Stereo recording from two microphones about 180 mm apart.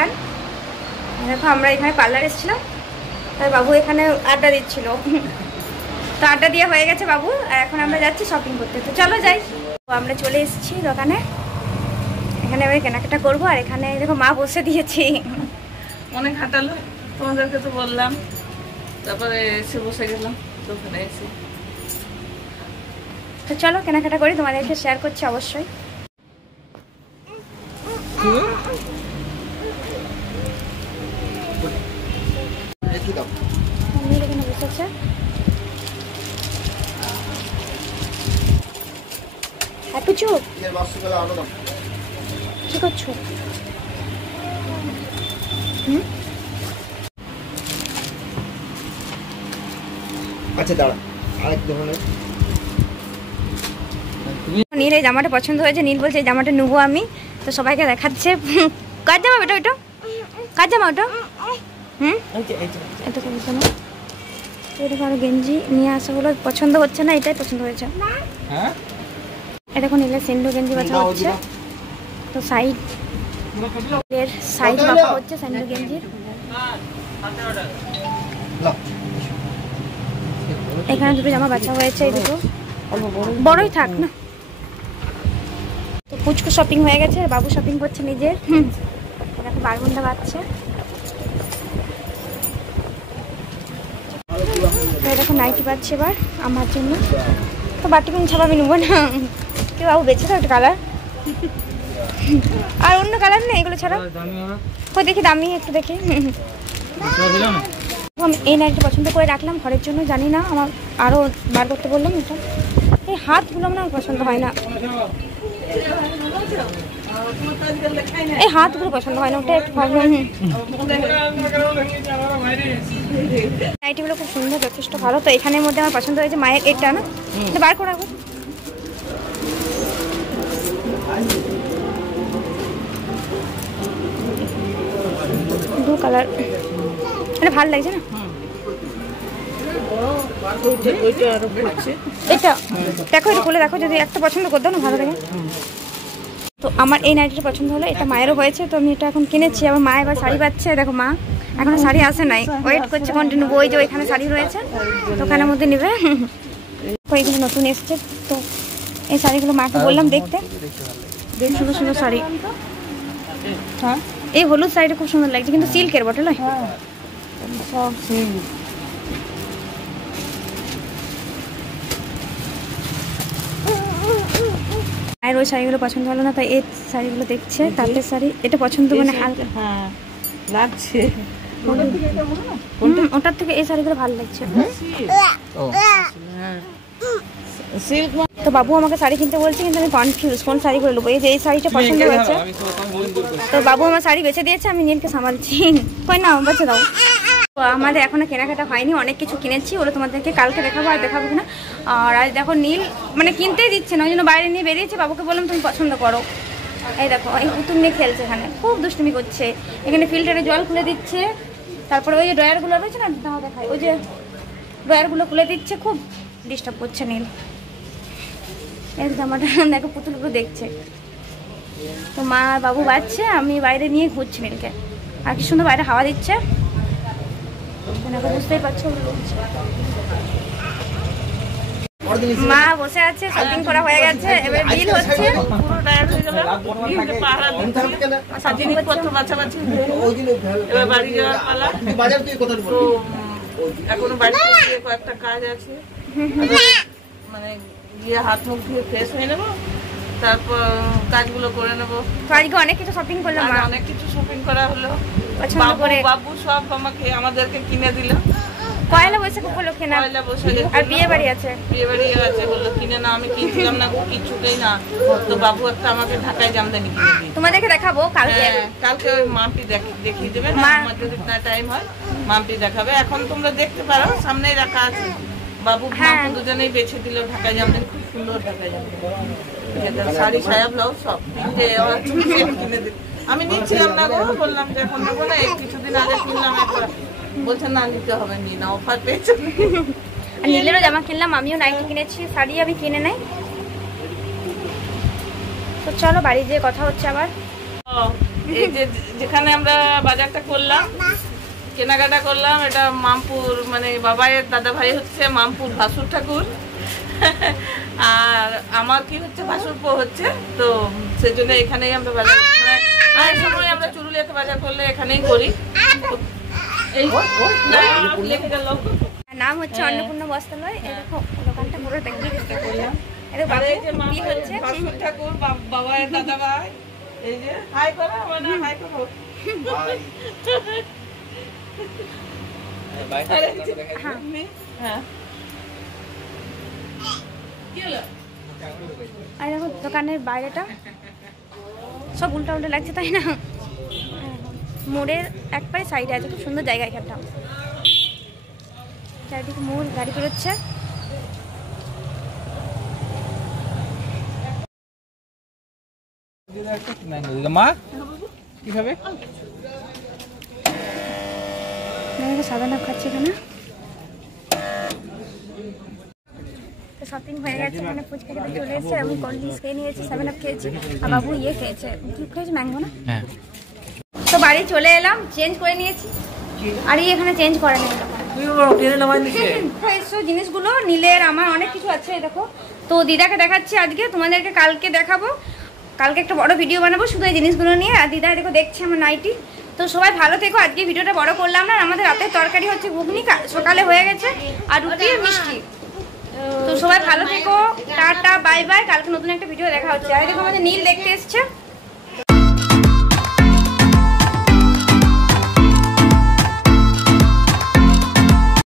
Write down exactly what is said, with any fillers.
দেখো আমরা এখানে পার্লার এসেছিলাম, তাই বাবু এখানে আড্ডা দিচ্ছিল। তো আড্ডা দিয়ে হয়ে গেছে বাবু, আর এখন আমরা যাচ্ছি শপিং করতে। তো চলো যাই। তো আমরা চলে এসেছি দোকানে, এখানে এবার কেনাকাটা করবো। আর এখানে দেখো মা বসে দিয়েছি, অনেক হাঁটালো তোমাদেরকে তো বললাম, তারপরে এসে বসে গেলাম দোকানে এসে। তো চলো কেনাকাটা করি, তোমাদেরকে শেয়ার করছি অবশ্যই। এখানে বসেছে কি করছো? আচ্ছা দাঁড়া, আরেক ধরনের নীল এই জামাটা পছন্দ হয়েছে। নীল বলছে এই জামাটা নেবো আমি, তো সবাইকে দেখাচ্ছে। কার জামা ওটা? ওটা কার জামা ওটা? হুম এটা জামা, এরকম আরো গেঞ্জি নিয়ে আসা হলো, পছন্দ হচ্ছে না, এটাই পছন্দ হয়েছে। হ্যাঁ এটা দেখো নীলের সেন্ডো গেঞ্জি বাছা হচ্ছে, তো সাইড এর সাইড মাপা হচ্ছে সেন্ডো গেঞ্জির। এখানে দুটো জামা বাছা হয়েছে, এই দুটো বড়ই থাক না। তো পুচকু শপিং হয়ে গেছে, বাবু শপিং করছে নিজের। দেখো বার ঘন্টা বাজছে। দেখো নাইটি পাচ্ছে এবার আমার জন্য, তো বাটি পিন ছাপা আমি নেবো না। কেউ বাবু বেছে তো একটা কালার, আর অন্য কালার নেই এগুলো ছাড়া। কই দেখি দামি একটু দেখি। আমি এই নাইটিটা পছন্দ করে রাখলাম ঘরের জন্য, জানি না আমার আরও বার করতে বললাম। এটা এই হাতগুলো আমার পছন্দ হয় না, এই হাতগুলো পছন্দ হয় না, ওটা একটু প্রবলেম। নাইটিগুলো খুব সুন্দর, যথেষ্ট ভালো। তো এখানের মধ্যে আমার পছন্দ হয়েছে মায়ের এটা না, এটা বার করে রাখবো। দু কালার, এটা ভালো লাগছে না? এটা দেখো, এটা খুলে দেখো, যদি একটা পছন্দ করতে না ভালো লাগে। তো আমার এই নাইটিটা পছন্দ হলো, এটা মায়েরও হয়েছে, তো আমি এটা এখন কিনেছি। আমার মা এবার শাড়ি পাচ্ছে, দেখো মা এখনো শাড়ি আসে নাই, ওয়েট করছে কন্টিনিউ। ওই যে ওইখানে শাড়ি রয়েছে, তো ওখানের মধ্যে নেবে। ওইগুলো নতুন এসছে, তো এই শাড়িগুলো মাকে বললাম দেখতে, সুন্দর সুন্দর শাড়ি। হ্যাঁ এই হলুদ শাড়িটা খুব সুন্দর লাগছে, কিন্তু সিল্কের বটে নয়। আর ওই শাড়িগুলো পছন্দ হলো না, তাই এই শাড়িগুলো দেখছে। তাঁতের শাড়ি এটা পছন্দ, মানে হালকা হ্যাঁ লাগছে, ওটার থেকে এই শাড়িগুলো ভালো লাগছে। তো বাবু আমাকে শাড়ি কিনতে বলছে, কিন্তু আমি কনফিউজ কোন শাড়িগুলো নেবো। এই যে এই শাড়িটা পছন্দ হয়েছে, তো বাবু আমার শাড়ি বেছে দিয়েছে, আমি নীলকে সামালছি। কই না বেছে দাও। তো আমাদের এখনো কেনাকাটা হয়নি, অনেক কিছু কিনেছি, ওগুলো তোমাদেরকে কালকে দেখাবো, আর দেখাবো কিনা। আর আজ দেখো নীল মানে কিনতেই দিচ্ছে না, ওই জন্য বাইরে নিয়ে বেরিয়েছে। বাবুকে বললাম তুমি পছন্দ করো। এই দেখো এই পুতুল নিয়ে খেলছে, এখানে খুব দুষ্টুমি করছে। এখানে ফিল্টারে জল খুলে দিচ্ছে, তারপরে ওই যে ড্রয়ারগুলো রয়েছে না, দাও দেখায়, ওই যে ড্রয়ারগুলো খুলে দিচ্ছে, খুব ডিস্টার্ব করছে নীল। এই জামাটা দেখো পুতুলগুলো দেখছে। তো মা আর বাবু বাজছে, আমি বাইরে নিয়ে ঘুরছি মিলকে। আর কি সুন্দর বাইরে হাওয়া দিচ্ছে, বুঝতেই পারছো। মা বসে আছে, শপিং করা হয়ে গেছে, এবার বিল হচ্ছে। এখনো বাড়িতে কয়েকটা কাজ আছে, মানে গিয়ে হাত মুখ ধুয়ে ফ্রেশ হয়ে নেবো, তারপর কাজগুলো করে নেবো। আজকে অনেক কিছু শপিং করলাম, অনেক কিছু শপিং করা হলো। বাবু সব আমাকে আমাদেরকে কিনে দিল। পয়লা বৈশাখ উপলক্ষে না, পয়লা বৈশাখে আর বিয়ে বাড়ি আছে, বিয়ে বাড়ি আছে বললো কিনে না। আমি কিনছিলাম না কিছুতেই না, তো বাবু একটা আমাকে ঢাকায় জামদানি কিনে দিই। তোমাদেরকে দেখাবো কালকে, কালকে ওই মামটি দেখিয়ে দেবে, আমার যদি না টাইম হয় মামটি দেখাবে। এখন তোমরা দেখতে পারো, সামনেই রাখা আছে। বাবু মামু দুজনেই বেছে দিল ঢাকায় জামদানি, খুব সুন্দর ঢাকায় জামদানি, শাড়ি সায়া ব্লাউজ সব তিনটে কিনে দিল। আমি নিচ্ছিলাম না গো, বললাম যে এখন নেবো না, কিছুদিন আগে কিনলাম একবার, বলছে না নিতে হবে, নিয়ে না, অফার পেয়েছে। নীলেরও জামা কিনলাম, আমিও নাইটি কিনেছি, শাড়ি আমি কিনে নেই। তো চলো বাড়ি যেয়ে কথা হচ্ছে আবার। এই যে যেখানে আমরা বাজারটা করলাম, কেনাকাটা করলাম, এটা মামপুর, মানে বাবাইয়ের দাদা ভাই হচ্ছে মামপুর ভাসুর ঠাকুর, আর আমার কি হচ্ছে ভাসুরপো হচ্ছে। তো সেজন্য এখানেই আমরা বাজার, মানে সময় আমরা চুরুলিয়াতে বাজার করলে এখানেই করি। নাম হচ্ছে অন্নপূর্ণা বস্ত্রালয়। এই দেখো দোকানটা পুরো দেখিয়ে দিতে বললাম। এটা বাবা কি হচ্ছে ভাসুর ঠাকুর, বাবাইয়ের দাদা ভাই। এই যে হাই করো, মানে হাই করো, হাই হ্যাঁ। আর দেখো দোকানের বাইরেটা সব উল্টা উল্টা লাগছে, তাই না? মোড়ের একবারে সাইডে আছে, খুব সুন্দর জায়গা এখানটা। চারিদিকে মোড়, গাড়ি বেরোচ্ছে। মা কি খাবে? সাদা নাপ খাচ্ছে এখানে। শপিং হয়ে গেছে, এখানে ফুচকা খেতে চলে এসেছে। আমি কোল্ড ড্রিঙ্কস খেয়ে নিয়েছি, সেভেন আপ খেয়েছি, আর বাবু ইয়ে খেয়েছে, কি খেয়েছে ম্যাঙ্গো না। তো বাড়ি চলে এলাম, চেঞ্জ করে নিয়েছি। আর এখানে চেঞ্জ করে নেই, জিনিসগুলো নীলের আমার অনেক কিছু আছে দেখো। তো দিদাকে দেখাচ্ছি আজকে, তোমাদেরকে কালকে দেখাবো। কালকে একটা বড় ভিডিও বানাবো শুধু এই জিনিসগুলো নিয়ে। আর দিদা দেখো দেখছি আমার নাইটি। তো সবাই ভালো থেকো, আজকে ভিডিওটা বড় করলাম না। আমাদের রাতের তরকারি হচ্ছে ঘুগনি, সকালে হয়ে গেছে, আর রুটি আর মিষ্টি। তো সবাই ভালো থেকো, টাটা বাই বাই। কালকে নতুন একটা ভিডিও দেখা হচ্ছে। আর দেখো আমাদের নীল দেখতে এসছে।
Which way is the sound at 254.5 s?
15° right (ahead or behind).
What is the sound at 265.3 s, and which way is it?
Speech, 10° right (ahead or behind).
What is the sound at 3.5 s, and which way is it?
Speech, centre (ahead or behind).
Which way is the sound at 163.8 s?
20° right (ahead or behind).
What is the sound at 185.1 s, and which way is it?
A child's voice, 20° left (ahead or behind).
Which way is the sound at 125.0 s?
10° right (ahead or behind).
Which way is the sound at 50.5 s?
60° left (ahead or behind).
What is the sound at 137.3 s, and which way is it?
Speech, 10° right (ahead or behind).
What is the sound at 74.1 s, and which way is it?
Speech, 10° right (ahead or behind).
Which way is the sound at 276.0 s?
10° left (ahead or behind).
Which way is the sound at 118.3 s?
5° right (ahead or behind).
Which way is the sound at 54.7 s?
5° right (ahead or behind).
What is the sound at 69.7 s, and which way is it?
Speech, 10° right (ahead or behind).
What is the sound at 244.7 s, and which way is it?
Speech, 15° right (ahead or behind).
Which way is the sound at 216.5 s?
5° right (ahead or behind).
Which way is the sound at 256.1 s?
15° right (ahead or behind).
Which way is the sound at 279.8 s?
15° right (ahead or behind).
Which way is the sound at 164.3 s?
5° right (ahead or behind).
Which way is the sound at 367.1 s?
5° left (ahead or behind).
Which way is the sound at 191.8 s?
30° right (ahead or behind).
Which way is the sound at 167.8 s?
20° right (ahead or behind).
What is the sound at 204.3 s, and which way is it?
A woman's voice, 5° right (ahead or behind).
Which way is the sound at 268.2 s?
25° right (ahead or behind).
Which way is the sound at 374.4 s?
5° left (ahead or behind).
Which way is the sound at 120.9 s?
40° right (ahead or behind).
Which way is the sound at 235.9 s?
15° right (ahead or behind).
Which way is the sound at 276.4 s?
15° right (ahead or behind).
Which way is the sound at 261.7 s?
15° right (ahead or behind).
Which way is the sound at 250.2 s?
15° right (ahead or behind).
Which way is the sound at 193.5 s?
15° right (ahead or behind).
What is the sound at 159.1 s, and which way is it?
Speech, 10° right (ahead or behind).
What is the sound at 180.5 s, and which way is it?
Speech, 45° right (ahead or behind).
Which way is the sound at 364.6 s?
10° left (ahead or behind).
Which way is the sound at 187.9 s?
35° right (ahead or behind).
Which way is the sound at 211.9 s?
10° right (ahead or behind).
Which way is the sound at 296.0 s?
Centre (ahead or behind).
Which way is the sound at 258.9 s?
10° left (ahead or behind).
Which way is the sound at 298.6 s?
10° right (ahead or behind).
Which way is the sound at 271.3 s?
15° right (ahead or behind).